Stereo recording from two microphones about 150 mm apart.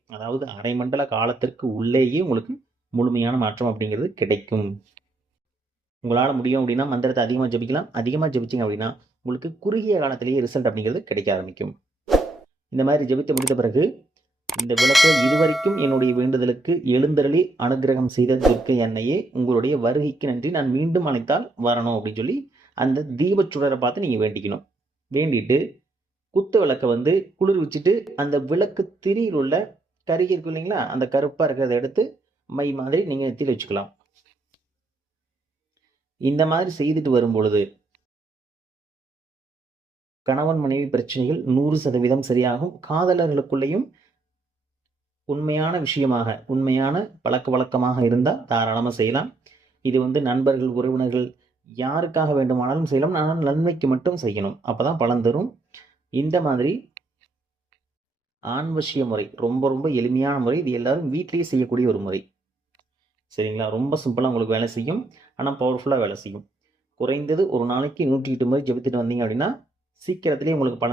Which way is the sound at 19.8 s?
20° right (ahead or behind).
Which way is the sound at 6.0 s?
25° right (ahead or behind).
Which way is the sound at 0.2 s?
20° right (ahead or behind).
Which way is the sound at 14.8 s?
Centre (ahead or behind).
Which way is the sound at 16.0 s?
20° right (ahead or behind).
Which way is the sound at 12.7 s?
25° right (ahead or behind).